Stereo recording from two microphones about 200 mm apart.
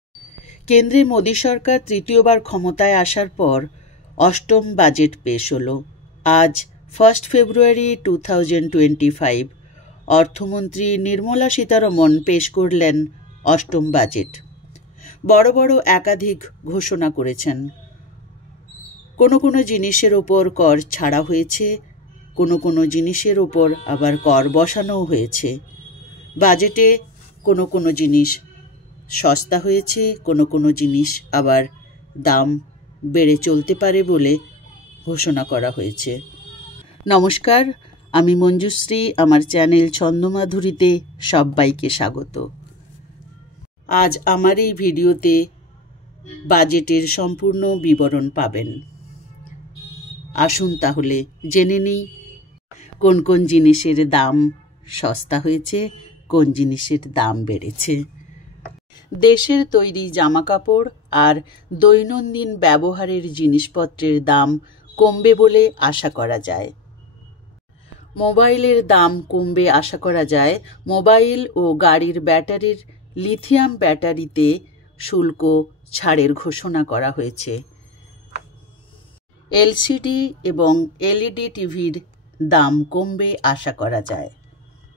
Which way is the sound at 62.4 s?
20° left (ahead or behind).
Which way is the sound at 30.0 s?
45° left (ahead or behind).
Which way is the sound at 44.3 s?
50° left (ahead or behind).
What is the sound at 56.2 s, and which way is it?
Speech, 25° left (ahead or behind).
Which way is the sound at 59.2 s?
20° left (ahead or behind).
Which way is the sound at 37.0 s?
30° left (ahead or behind).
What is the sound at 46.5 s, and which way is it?
Speech, 50° left (ahead or behind).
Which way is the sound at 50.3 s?
40° left (ahead or behind).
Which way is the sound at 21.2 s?
45° left (ahead or behind).